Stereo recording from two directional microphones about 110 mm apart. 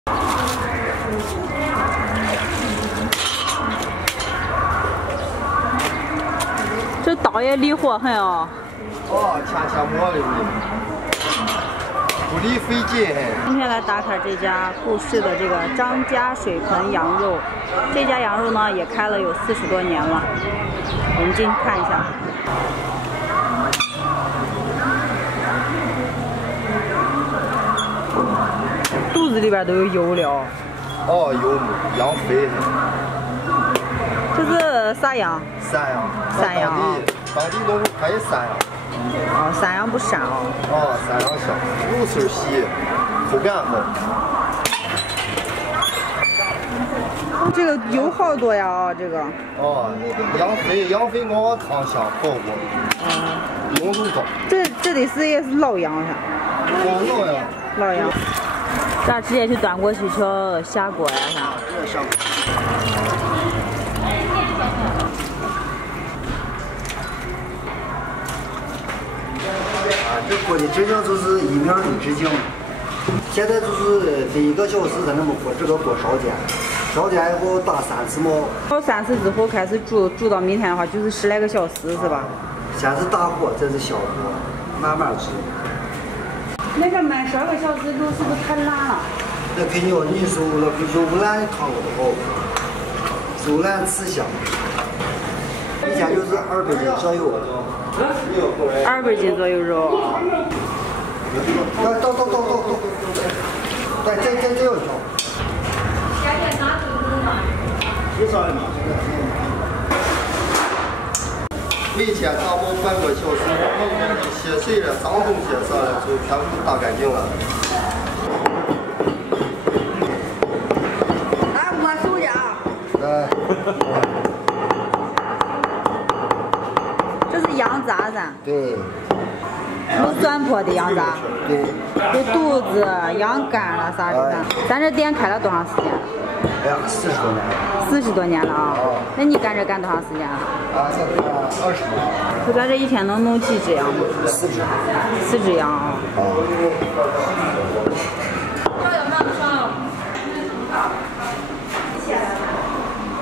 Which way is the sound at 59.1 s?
35° left (ahead or behind).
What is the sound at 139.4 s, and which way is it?
Speech, 5° left (ahead or behind).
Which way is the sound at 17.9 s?
10° left (ahead or behind).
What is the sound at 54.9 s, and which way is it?
Speech, 10° left (ahead or behind).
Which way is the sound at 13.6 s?
15° left (ahead or behind).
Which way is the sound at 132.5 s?
Centre (ahead or behind).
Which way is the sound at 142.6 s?
15° left (ahead or behind).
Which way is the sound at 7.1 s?
5° left (ahead or behind).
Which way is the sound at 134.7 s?
5° left (ahead or behind).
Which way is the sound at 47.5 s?
35° left (ahead or behind).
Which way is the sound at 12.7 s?
5° left (ahead or behind).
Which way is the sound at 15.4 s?
15° left (ahead or behind).